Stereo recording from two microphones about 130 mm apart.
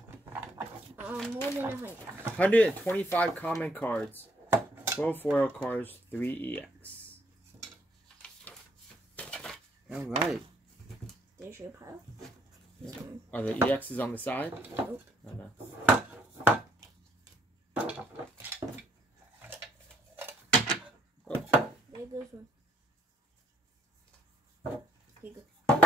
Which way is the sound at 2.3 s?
10° left (ahead or behind).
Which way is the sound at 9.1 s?
10° left (ahead or behind).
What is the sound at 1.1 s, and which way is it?
Speech, centre (ahead or behind).